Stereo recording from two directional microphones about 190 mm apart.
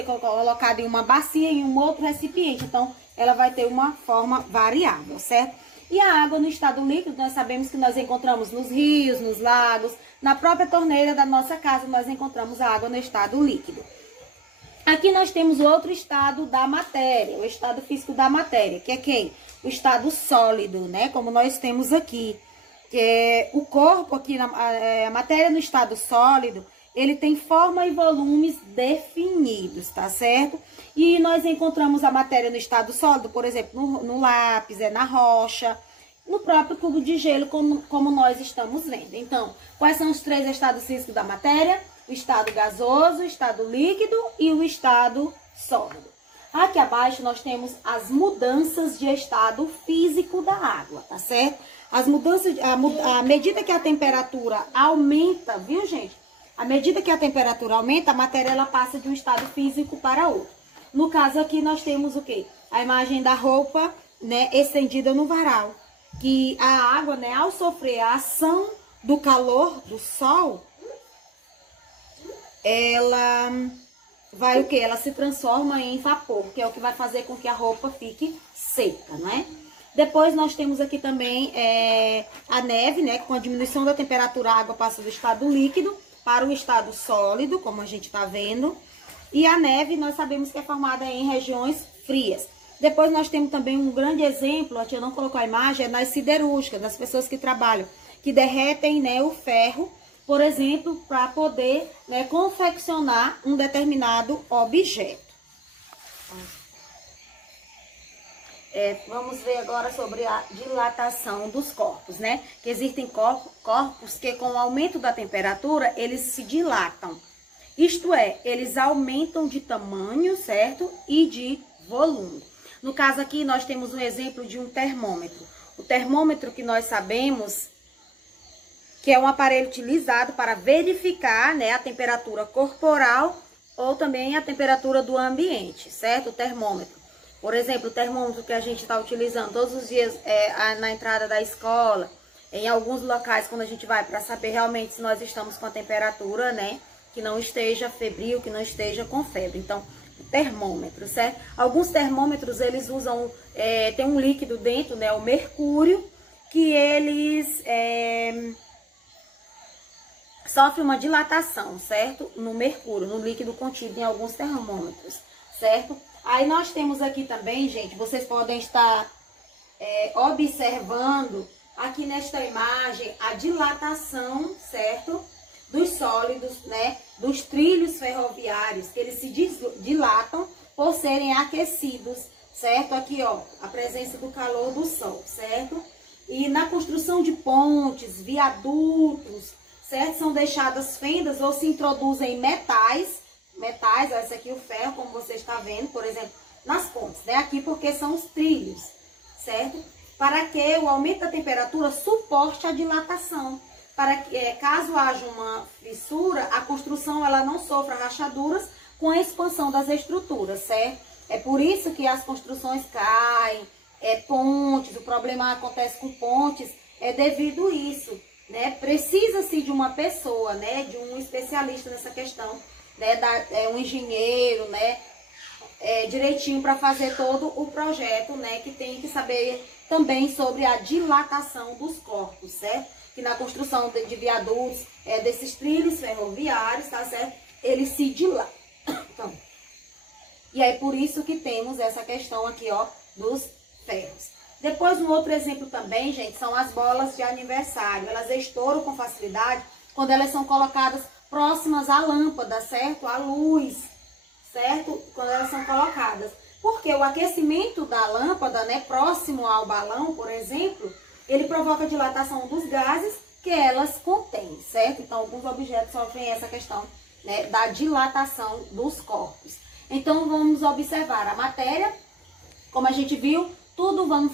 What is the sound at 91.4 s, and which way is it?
A woman's voice, 30° right (ahead or behind).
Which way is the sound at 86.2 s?
40° right (ahead or behind).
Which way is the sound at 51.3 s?
40° right (ahead or behind).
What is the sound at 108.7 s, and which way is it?
A woman's voice, 5° left (ahead or behind).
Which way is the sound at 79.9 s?
40° right (ahead or behind).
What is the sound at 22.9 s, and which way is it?
Speech, 45° right (ahead or behind).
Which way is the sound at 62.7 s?
35° right (ahead or behind).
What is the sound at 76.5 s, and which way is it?
Speech, 35° right (ahead or behind).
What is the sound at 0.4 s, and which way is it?
A woman's voice, 50° right (ahead or behind).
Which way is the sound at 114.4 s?
5° left (ahead or behind).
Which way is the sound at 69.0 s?
45° right (ahead or behind).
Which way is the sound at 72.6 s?
45° right (ahead or behind).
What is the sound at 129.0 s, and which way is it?
A woman's voice, centre (ahead or behind).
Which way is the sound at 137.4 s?
10° left (ahead or behind).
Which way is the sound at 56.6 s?
30° right (ahead or behind).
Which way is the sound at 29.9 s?
45° right (ahead or behind).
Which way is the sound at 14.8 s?
45° right (ahead or behind).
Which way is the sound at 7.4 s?
45° right (ahead or behind).